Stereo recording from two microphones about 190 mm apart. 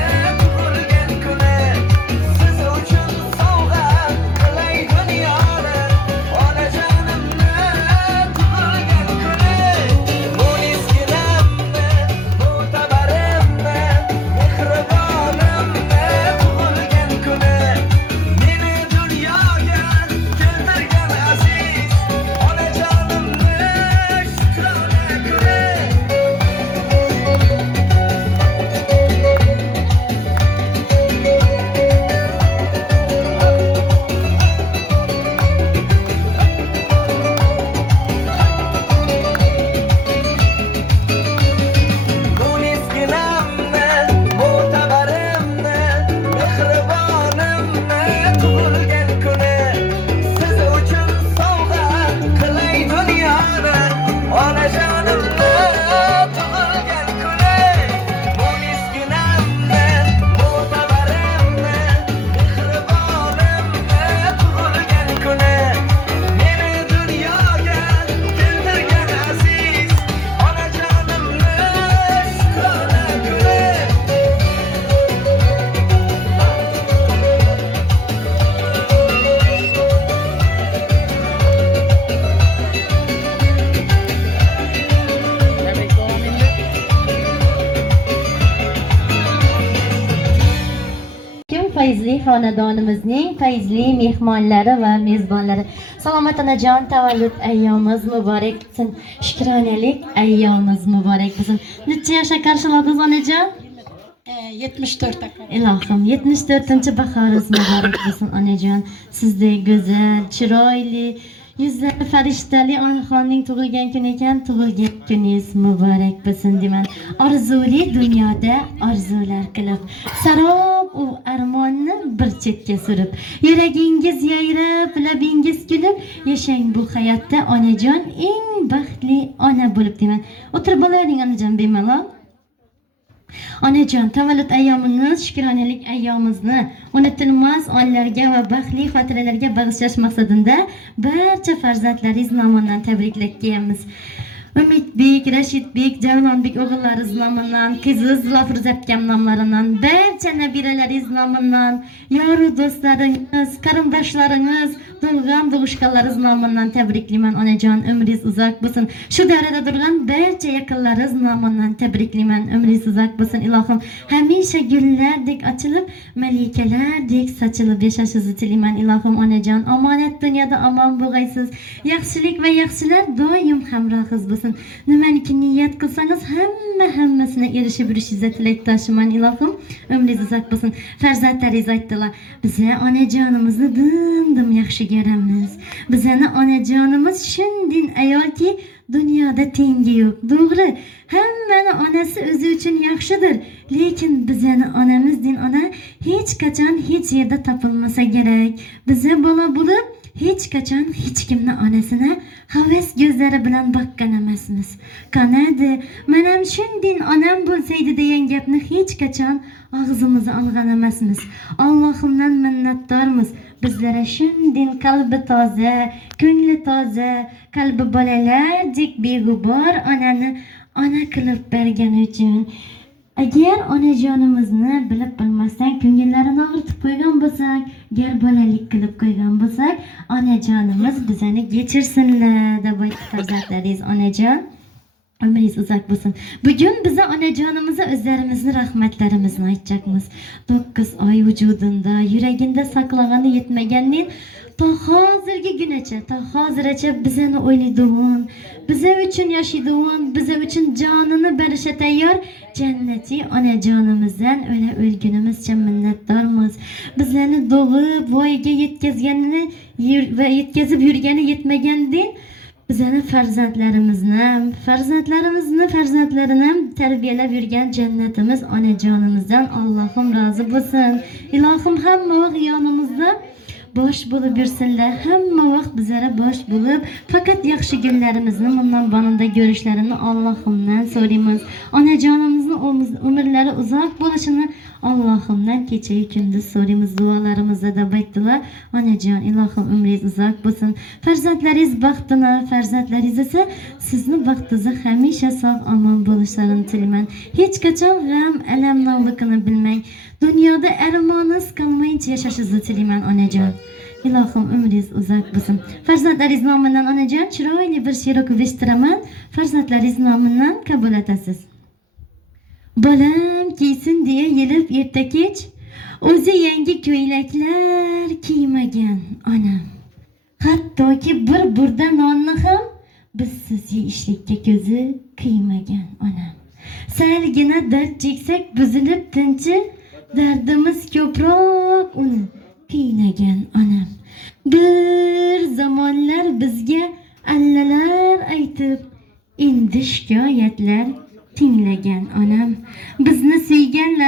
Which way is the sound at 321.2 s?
40° right (ahead or behind).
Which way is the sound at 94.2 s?
Centre (ahead or behind).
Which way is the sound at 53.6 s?
10° right (ahead or behind).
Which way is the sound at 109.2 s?
50° right (ahead or behind).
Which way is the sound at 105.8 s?
40° right (ahead or behind).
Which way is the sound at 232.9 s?
5° right (ahead or behind).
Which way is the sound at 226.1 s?
65° left (ahead or behind).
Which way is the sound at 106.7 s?
55° right (ahead or behind).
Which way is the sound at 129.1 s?
45° right (ahead or behind).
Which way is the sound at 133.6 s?
50° right (ahead or behind).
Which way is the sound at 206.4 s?
50° right (ahead or behind).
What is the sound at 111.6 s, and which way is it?
A woman's voice, 55° right (ahead or behind).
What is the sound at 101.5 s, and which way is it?
A woman's voice, 35° right (ahead or behind).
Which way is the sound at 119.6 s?
35° right (ahead or behind).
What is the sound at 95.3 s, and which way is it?
A woman's voice, 15° right (ahead or behind).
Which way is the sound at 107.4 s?
Centre (ahead or behind).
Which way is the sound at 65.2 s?
10° right (ahead or behind).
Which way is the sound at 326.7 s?
45° right (ahead or behind).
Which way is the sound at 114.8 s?
50° right (ahead or behind).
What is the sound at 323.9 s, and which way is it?
Speech, 40° right (ahead or behind).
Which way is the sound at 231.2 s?
40° right (ahead or behind).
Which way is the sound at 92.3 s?
20° left (ahead or behind).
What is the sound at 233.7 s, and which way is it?
A woman's voice, 45° right (ahead or behind).